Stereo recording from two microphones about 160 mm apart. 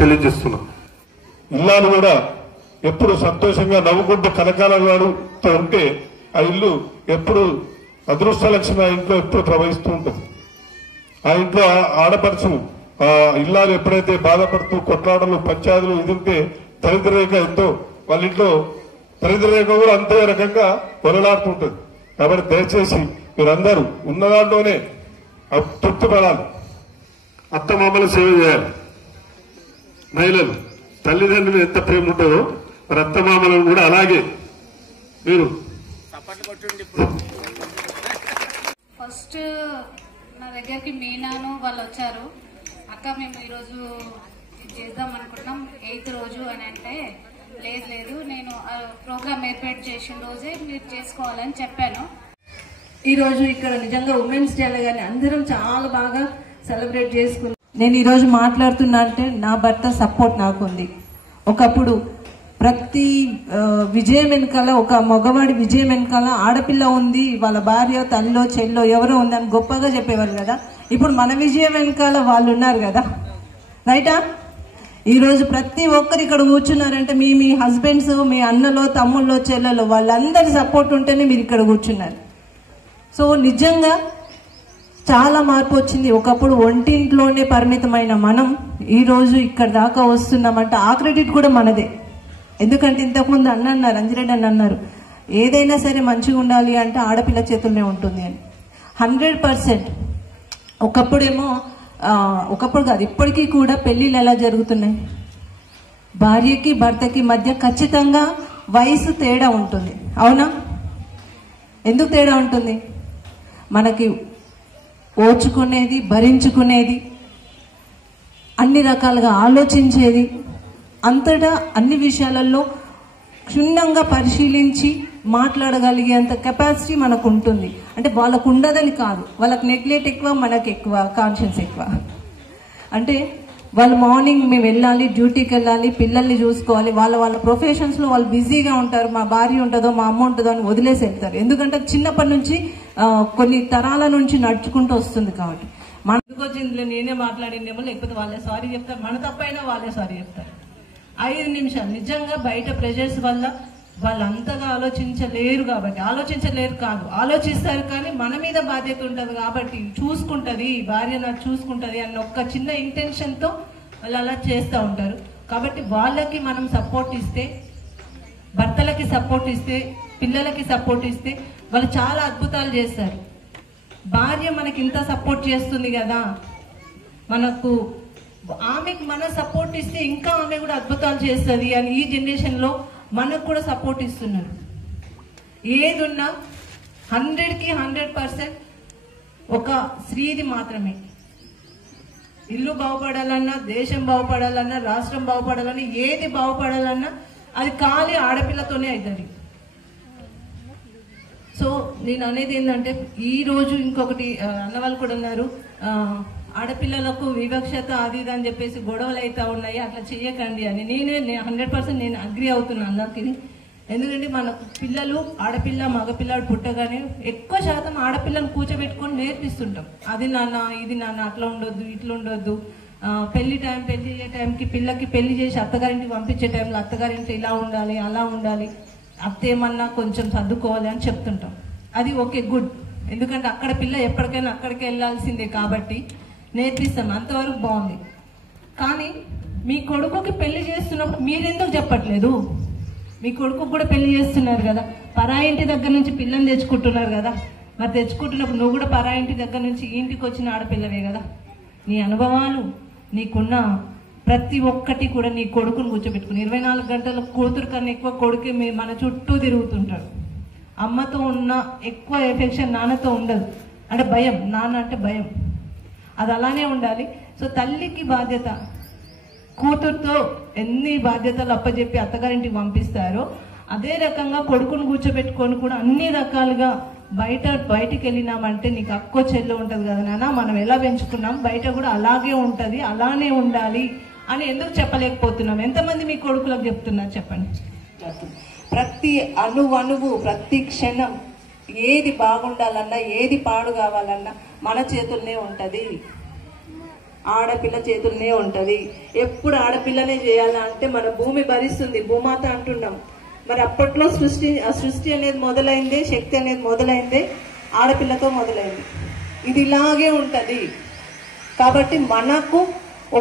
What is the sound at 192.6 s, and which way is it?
Speech, 55° left (ahead or behind).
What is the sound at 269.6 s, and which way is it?
A man's voice, 50° left (ahead or behind).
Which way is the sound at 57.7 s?
15° left (ahead or behind).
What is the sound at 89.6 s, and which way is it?
A man's voice, 15° left (ahead or behind).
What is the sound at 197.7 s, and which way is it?
Speech, 50° left (ahead or behind).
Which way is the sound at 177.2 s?
45° left (ahead or behind).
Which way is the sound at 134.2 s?
20° left (ahead or behind).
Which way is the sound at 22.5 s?
55° left (ahead or behind).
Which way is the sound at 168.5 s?
50° left (ahead or behind).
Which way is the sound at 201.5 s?
50° left (ahead or behind).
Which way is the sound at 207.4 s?
55° left (ahead or behind).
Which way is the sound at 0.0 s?
55° left (ahead or behind).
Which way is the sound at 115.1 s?
15° left (ahead or behind).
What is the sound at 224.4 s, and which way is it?
A woman's voice, 60° left (ahead or behind).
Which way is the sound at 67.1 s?
15° left (ahead or behind).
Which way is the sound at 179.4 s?
55° left (ahead or behind).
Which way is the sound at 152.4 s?
50° left (ahead or behind).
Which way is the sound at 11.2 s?
55° left (ahead or behind).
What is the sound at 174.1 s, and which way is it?
A man's voice, 50° left (ahead or behind).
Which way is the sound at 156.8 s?
50° left (ahead or behind).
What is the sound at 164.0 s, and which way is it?
A man's voice, 55° left (ahead or behind).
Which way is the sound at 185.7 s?
50° left (ahead or behind).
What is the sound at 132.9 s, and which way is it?
A woman's voice, 20° left (ahead or behind).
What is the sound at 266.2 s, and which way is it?
Speech, 50° left (ahead or behind).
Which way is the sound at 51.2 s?
90° left.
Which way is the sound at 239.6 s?
50° left (ahead or behind).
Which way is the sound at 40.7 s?
90° left.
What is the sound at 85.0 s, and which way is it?
Speech, 15° left (ahead or behind).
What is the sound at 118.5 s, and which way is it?
A woman's voice, 15° left (ahead or behind).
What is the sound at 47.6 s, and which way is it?
A woman's voice, 90° left.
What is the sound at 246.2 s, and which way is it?
Speech, 55° left (ahead or behind).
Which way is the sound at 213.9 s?
55° left (ahead or behind).